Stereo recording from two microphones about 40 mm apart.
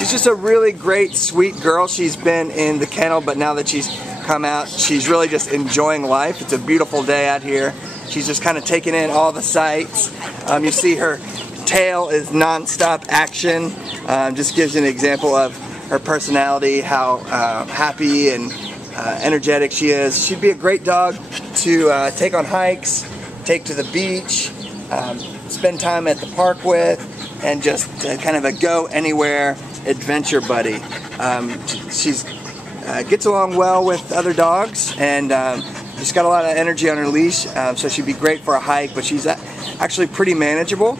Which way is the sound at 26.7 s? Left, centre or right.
Centre.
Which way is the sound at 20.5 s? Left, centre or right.
Right.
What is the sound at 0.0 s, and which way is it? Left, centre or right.
Speech, left.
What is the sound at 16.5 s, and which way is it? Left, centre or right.
Speech, right.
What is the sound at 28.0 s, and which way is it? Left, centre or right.
Speech, centre.